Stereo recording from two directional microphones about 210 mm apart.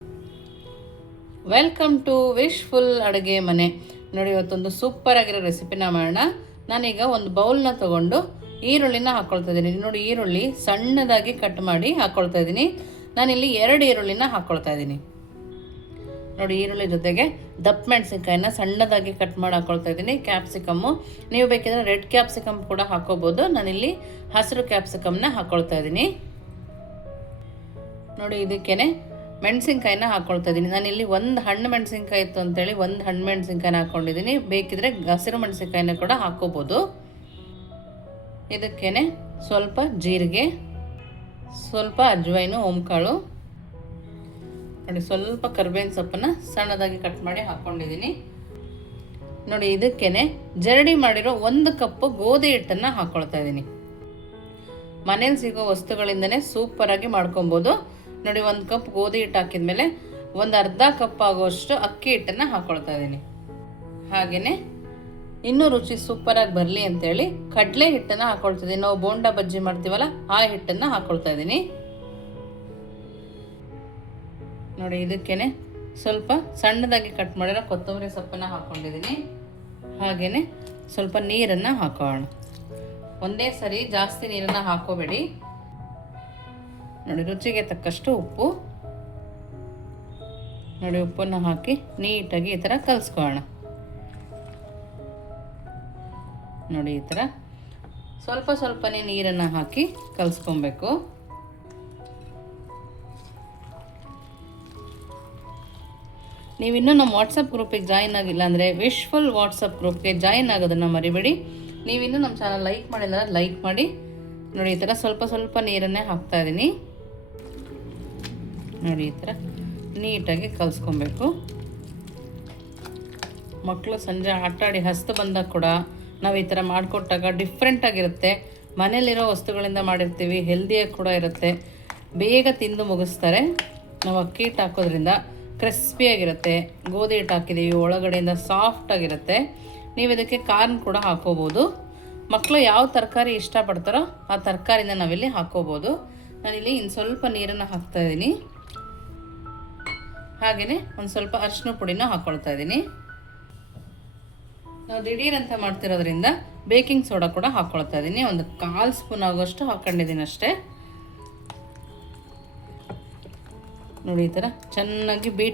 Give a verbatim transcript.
Welcome to wishful ಅಡುಗೆ ಮನೆ. ನೋಡಿ, ಇವತ್ತೊಂದು ಸೂಪರ್ ಆಗಿರೋ ರೆಸಿಪಿನ ಮಾಡೋಣ. ನಾನೀಗ ಒಂದು ಬೌಲ್ನ ತೊಗೊಂಡು ಈರುಳ್ಳಿನ ಹಾಕ್ಕೊಳ್ತಾ ಇದ್ದೀನಿ. ನೋಡಿ, ಈರುಳ್ಳಿ ಸಣ್ಣದಾಗಿ ಕಟ್ ಮಾಡಿ ಹಾಕ್ಕೊಳ್ತಾ ಇದ್ದೀನಿ. ನಾನಿಲ್ಲಿ ಎರಡು ಈರುಳ್ಳಿನ ಹಾಕ್ಕೊಳ್ತಾ ಇದ್ದೀನಿ. ನೋಡಿ, ಈರುಳ್ಳಿ ಜೊತೆಗೆ ದಪ್ಪ ಮೆಣಸಿನ್ಕಾಯಿನ ಸಣ್ಣದಾಗಿ ಕಟ್ ಮಾಡಿ ಹಾಕ್ಕೊಳ್ತಾ ಇದ್ದೀನಿ. ಕ್ಯಾಪ್ಸಿಕಮ್ಮು ನೀವು ಬೇಕಿದ್ರೆ ರೆಡ್ ಕ್ಯಾಪ್ಸಿಕಮ್ ಕೂಡ ಹಾಕ್ಕೋಬೋದು. ನಾನಿಲ್ಲಿ ಹಸಿರು ಕ್ಯಾಪ್ಸಿಕಮ್ನ ಹಾಕ್ಕೊಳ್ತಾ ಇದ್ದೀನಿ. ನೋಡಿ, ಇದಕ್ಕೇನೆ ಮೆಣಸಿನ್ಕಾಯಿನ ಹಾಕ್ಕೊಳ್ತಾ ಇದ್ದೀನಿ. ನಾನಿಲ್ಲಿ ಒಂದು ಹಣ್ಣು ಮೆಣಸಿನ್ಕಾಯಿ ಇತ್ತು ಅಂತೇಳಿ ಒಂದು ಹಣ್ಣು ಮೆಣಸಿನ್ಕಾಯಿನ ಹಾಕ್ಕೊಂಡಿದ್ದೀನಿ. ಬೇಕಿದ್ರೆ ಹಸಿರು ಮೆಣಸಿನ್ಕಾಯಿನ ಕೂಡ ಹಾಕ್ಕೋಬೋದು. ಇದಕ್ಕೇನೆ ಸ್ವಲ್ಪ ಜೀರಿಗೆ, ಸ್ವಲ್ಪ ಅಜ್ವೈನು, ಓಂಕಾಳು, ನೋಡಿ ಸ್ವಲ್ಪ ಕರಿಬೇವಿನ ಸೊಪ್ಪನ್ನು ಸಣ್ಣದಾಗಿ ಕಟ್ ಮಾಡಿ ಹಾಕ್ಕೊಂಡಿದ್ದೀನಿ. ನೋಡಿ, ಇದಕ್ಕೇನೆ ಜರಡಿ ಮಾಡಿರೋ ಒಂದು ಕಪ್ಪು ಗೋಧಿ ಹಿಟ್ಟನ್ನು ಹಾಕ್ಕೊಳ್ತಾ ಇದ್ದೀನಿ. ಮನೇಲಿ ಸಿಗೋ ವಸ್ತುಗಳಿಂದನೇ ಸೂಪರಾಗಿ ಮಾಡ್ಕೊಬೋದು. ನೋಡಿ, ಒಂದು ಕಪ್ ಗೋಧಿ ಹಿಟ್ಟು ಹಾಕಿದ್ಮೇಲೆ ಒಂದು ಅರ್ಧ ಕಪ್ ಆಗುವಷ್ಟು ಅಕ್ಕಿ ಹಿಟ್ಟನ್ನು ಹಾಕ್ಕೊಳ್ತಾ ಇದ್ದೀನಿ. ಹಾಗೆಯೇ ಇನ್ನೂ ರುಚಿ ಸೂಪರಾಗಿ ಬರಲಿ ಅಂತೇಳಿ ಕಡಲೆ ಹಿಟ್ಟನ್ನು ಹಾಕ್ಕೊಳ್ತಿದ್ದೀನಿ. ನಾವು ಬೋಂಡ ಬಜ್ಜಿ ಮಾಡ್ತೀವಲ್ಲ ಆ ಹಿಟ್ಟನ್ನು ಹಾಕ್ಕೊಳ್ತಾ ಇದ್ದೀನಿ. ನೋಡಿ, ಇದಕ್ಕೇನೆ ಸ್ವಲ್ಪ ಸಣ್ಣದಾಗಿ ಕಟ್ ಮಾಡಿರೋ ಕೊತ್ತಂಬರಿ ಸೊಪ್ಪನ್ನು ಹಾಕ್ಕೊಂಡಿದ್ದೀನಿ. ಹಾಗೆಯೇ ಸ್ವಲ್ಪ ನೀರನ್ನು ಹಾಕೋಣ. ಒಂದೇ ಸರಿ ಜಾಸ್ತಿ ನೀರನ್ನು ಹಾಕೋಬೇಡಿ. ನೋಡಿ, ರುಚಿಗೆ ತಕ್ಕಷ್ಟು ಉಪ್ಪು. ನೋಡಿ, ಉಪ್ಪನ್ನು ಹಾಕಿ ನೀಟಾಗಿ ಈ ಥರ ಕಲಿಸ್ಕೊಳ್ಳೋಣ. ನೋಡಿ, ಈ ಥರ ಸ್ವಲ್ಪ ಸ್ವಲ್ಪನೇ ನೀರನ್ನು ಹಾಕಿ ಕಲಿಸ್ಕೊಬೇಕು. ನೀವಿನ್ನೂ ನಮ್ಮ ವಾಟ್ಸಪ್ ಗ್ರೂಪಿಗೆ ಜಾಯಿನ್ ಆಗಿಲ್ಲ ಅಂದರೆ ವಿಶ್ಫುಲ್ ವಾಟ್ಸಪ್ ಗ್ರೂಪ್ಗೆ ಜಾಯಿನ್ ಆಗೋದನ್ನು ಮರಿಬೇಡಿ. ನೀವಿನ್ನೂ ನಮ್ಮ ಚಾನಲ್ ಲೈಕ್ ಮಾಡಿಲ್ಲ ಲೈಕ್ ಮಾಡಿ. ನೋಡಿ, ಈ ಥರ ಸ್ವಲ್ಪ ಸ್ವಲ್ಪ ನೀರನ್ನೇ ಹಾಕ್ತಾಯಿದ್ದೀನಿ. ನೋಡಿ, ಈ ಥರ ನೀಟಾಗಿ ಕಲಿಸ್ಕೊಬೇಕು. ಮಕ್ಕಳು ಸಂಜೆ ಆಟಾಡಿ ಹಸ್ತು ಬಂದಾಗ ಕೂಡ ನಾವು ಈ ಥರ ಮಾಡಿಕೊಟ್ಟಾಗ ಡಿಫ್ರೆಂಟಾಗಿರುತ್ತೆ. ಮನೇಲಿರೋ ವಸ್ತುಗಳಿಂದ ಮಾಡಿರ್ತೀವಿ, ಹೆಲ್ದಿಯಾಗಿ ಕೂಡ ಇರುತ್ತೆ, ಬೇಗ ತಿಂದು ಮುಗಿಸ್ತಾರೆ. ನಾವು ಅಕ್ಕಿ ಹಿಟ್ಟು ಹಾಕೋದ್ರಿಂದ ಕ್ರಿಸ್ಪಿಯಾಗಿರುತ್ತೆ. ಗೋಧಿ ಹಿಟ್ಟು ಹಾಕಿದ್ದೀವಿ, ಒಳಗಡೆಯಿಂದ ಸಾಫ್ಟಾಗಿರುತ್ತೆ. ನೀವು ಇದಕ್ಕೆ ಕಾರ್ನ್ ಕೂಡ ಹಾಕ್ಕೋಬೋದು. ಮಕ್ಕಳು ಯಾವ ತರಕಾರಿ ಇಷ್ಟಪಡ್ತಾರೋ ಆ ತರಕಾರಿನ ನಾವಿಲ್ಲಿ ಹಾಕ್ಕೋಬೋದು. ನಾನಿಲ್ಲಿ ಇನ್ನು ಸ್ವಲ್ಪ ನೀರನ್ನು ಹಾಕ್ತಾಯಿದ್ದೀನಿ. ಹಾಗೆಯೇ ಒಂದು ಸ್ವಲ್ಪ ಅರಿಶಿನ ಪುಡಿನ ಹಾಕ್ಕೊಳ್ತಾ ಇದ್ದೀನಿ. ನಾವು ದಿಢೀರಂತ ಮಾಡ್ತಿರೋದ್ರಿಂದ ಬೇಕಿಂಗ್ ಸೋಡಾ ಕೂಡ ಹಾಕ್ಕೊಳ್ತಾ ಇದ್ದೀನಿ. ಒಂದು ಕಾಲು ಸ್ಪೂನ್ ಆಗೋಷ್ಟು ಹಾಕ್ಕೊಂಡಿದ್ದೀನಿ ಅಷ್ಟೇ. ನೋಡಿ, ಈ ಥರ ಚೆನ್ನಾಗಿ ಬೀಟ್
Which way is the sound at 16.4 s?
35° right (ahead or behind).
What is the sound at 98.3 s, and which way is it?
A woman's voice, 20° right (ahead or behind).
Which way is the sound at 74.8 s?
35° right (ahead or behind).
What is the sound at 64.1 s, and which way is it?
Speech, 45° right (ahead or behind).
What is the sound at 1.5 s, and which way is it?
Speech, 25° right (ahead or behind).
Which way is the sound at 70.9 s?
25° right (ahead or behind).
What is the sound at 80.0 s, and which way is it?
A woman's voice, 35° right (ahead or behind).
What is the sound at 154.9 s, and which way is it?
A woman's voice, 30° right (ahead or behind).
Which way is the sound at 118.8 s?
35° right (ahead or behind).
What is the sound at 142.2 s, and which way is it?
A woman's voice, 35° right (ahead or behind).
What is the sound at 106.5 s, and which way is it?
A woman's voice, 30° right (ahead or behind).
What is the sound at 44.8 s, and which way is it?
A woman's voice, 30° right (ahead or behind).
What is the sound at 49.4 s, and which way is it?
A woman's voice, 30° right (ahead or behind).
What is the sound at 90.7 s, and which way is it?
A woman's voice, 35° right (ahead or behind).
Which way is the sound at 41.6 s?
30° right (ahead or behind).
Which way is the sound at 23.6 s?
35° right (ahead or behind).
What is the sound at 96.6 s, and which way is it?
A woman's voice, 35° right (ahead or behind).